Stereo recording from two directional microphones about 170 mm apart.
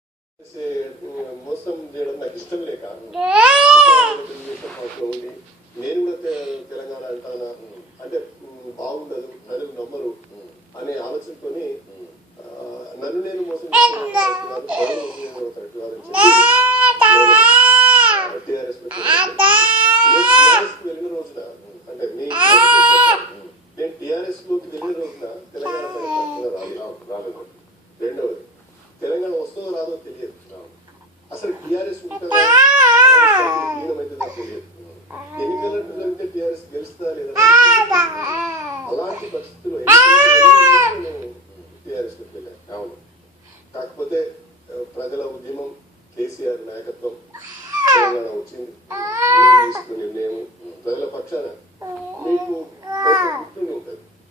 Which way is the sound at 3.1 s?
5° right (ahead or behind).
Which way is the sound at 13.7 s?
5° right (ahead or behind).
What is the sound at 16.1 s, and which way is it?
Child singing, 10° right (ahead or behind).